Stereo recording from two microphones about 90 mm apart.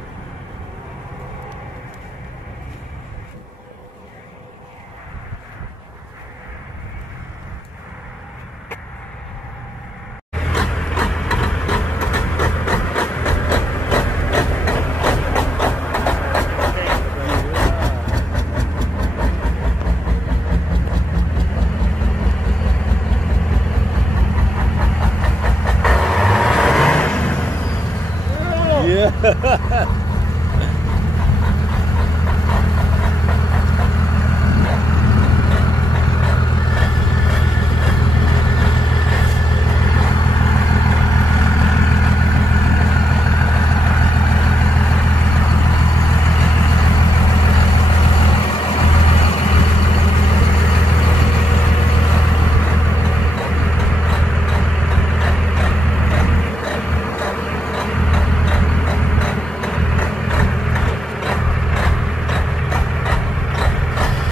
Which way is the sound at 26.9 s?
10° left (ahead or behind).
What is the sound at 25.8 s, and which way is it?
Vehicle, centre (ahead or behind).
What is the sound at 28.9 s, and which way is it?
Vehicle, 50° right (ahead or behind).